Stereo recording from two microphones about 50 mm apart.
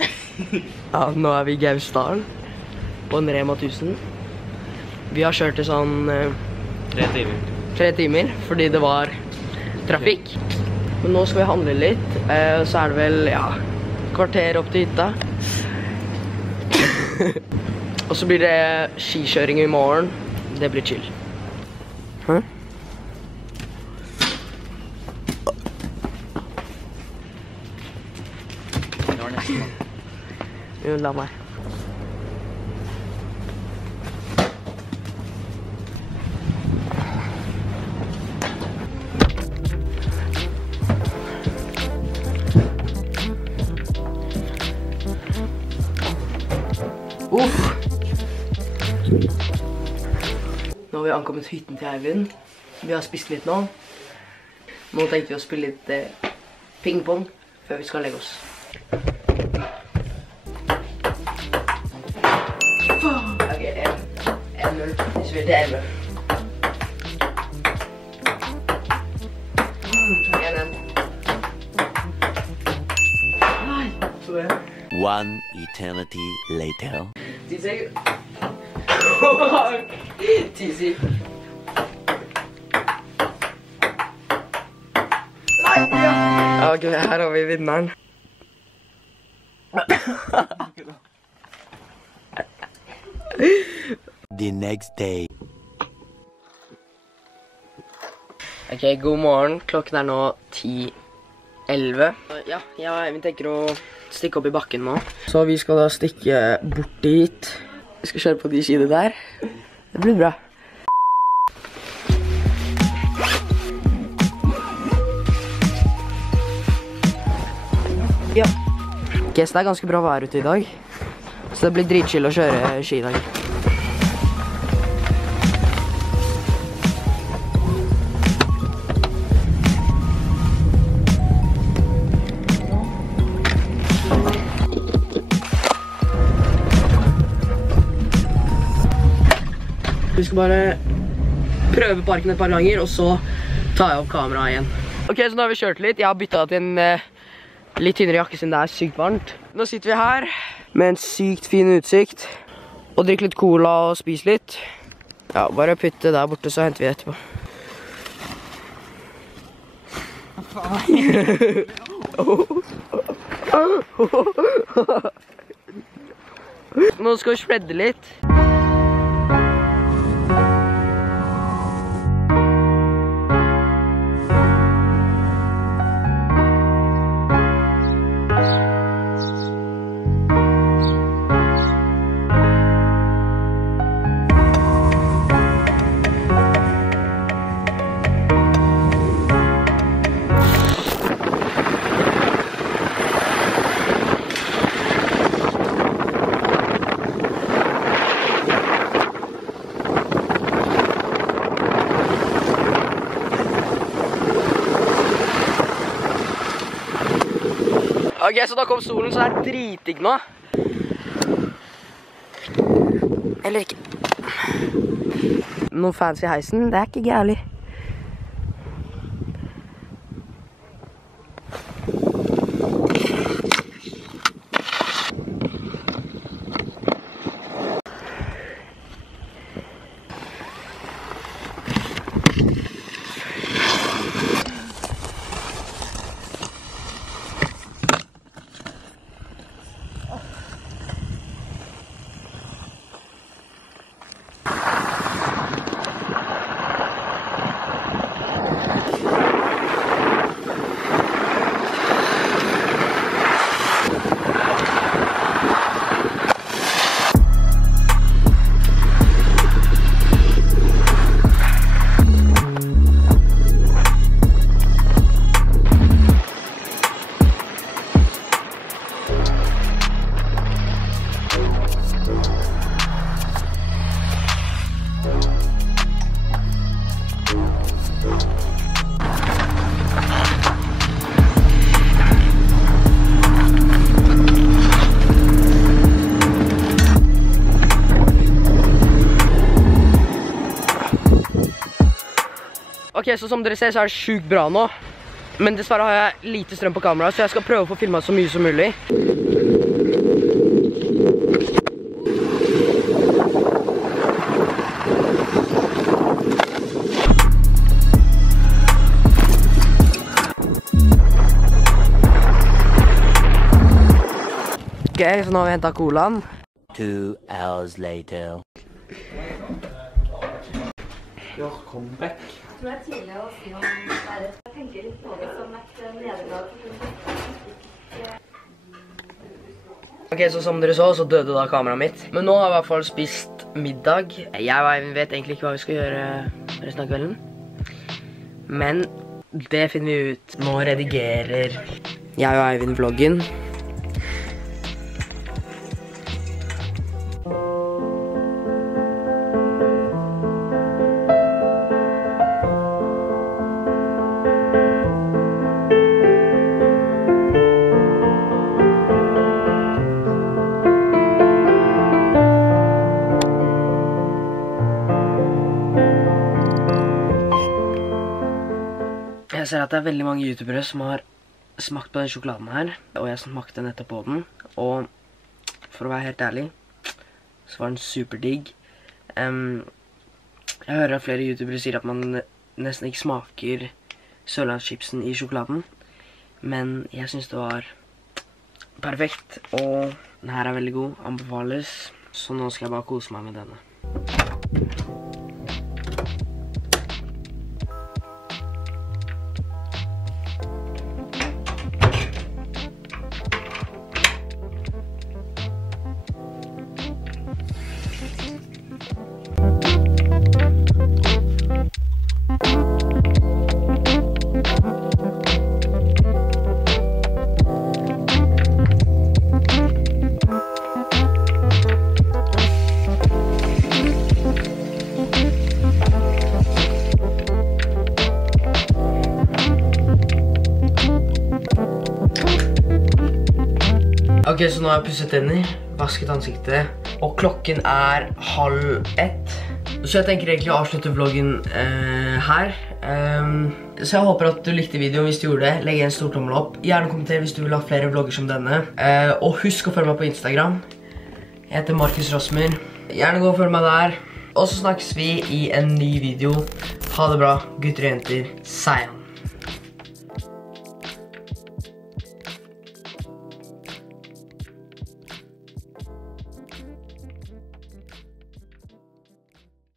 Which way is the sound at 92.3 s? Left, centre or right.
Left.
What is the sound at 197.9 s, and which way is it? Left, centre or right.
Wind noise, left.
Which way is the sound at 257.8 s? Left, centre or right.
Centre.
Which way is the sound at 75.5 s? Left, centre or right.
Centre.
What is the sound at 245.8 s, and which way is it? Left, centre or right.
Vehicle, right.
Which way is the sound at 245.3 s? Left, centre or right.
Right.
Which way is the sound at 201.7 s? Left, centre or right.
Right.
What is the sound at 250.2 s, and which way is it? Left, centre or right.
Vehicle, centre.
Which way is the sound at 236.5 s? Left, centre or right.
Right.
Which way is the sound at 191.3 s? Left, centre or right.
Right.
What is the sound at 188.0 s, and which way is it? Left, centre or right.
Music, centre.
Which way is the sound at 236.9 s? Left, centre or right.
Right.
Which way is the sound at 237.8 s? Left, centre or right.
Right.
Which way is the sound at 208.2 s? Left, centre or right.
Left.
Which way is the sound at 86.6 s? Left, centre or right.
Centre.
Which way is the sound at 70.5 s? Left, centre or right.
Centre.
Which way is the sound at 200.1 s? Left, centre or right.
Right.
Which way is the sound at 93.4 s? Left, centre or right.
Centre.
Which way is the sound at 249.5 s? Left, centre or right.
Centre.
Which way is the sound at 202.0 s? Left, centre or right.
Centre.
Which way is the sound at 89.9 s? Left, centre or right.
Centre.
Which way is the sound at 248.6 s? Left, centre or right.
Right.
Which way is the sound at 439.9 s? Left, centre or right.
Centre.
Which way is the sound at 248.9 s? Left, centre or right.
Centre.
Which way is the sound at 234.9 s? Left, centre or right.
Centre.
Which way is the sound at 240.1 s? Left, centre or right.
Right.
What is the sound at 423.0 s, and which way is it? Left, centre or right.
Music, centre.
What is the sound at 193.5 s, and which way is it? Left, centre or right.
Vehicle, centre.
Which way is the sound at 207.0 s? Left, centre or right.
Centre.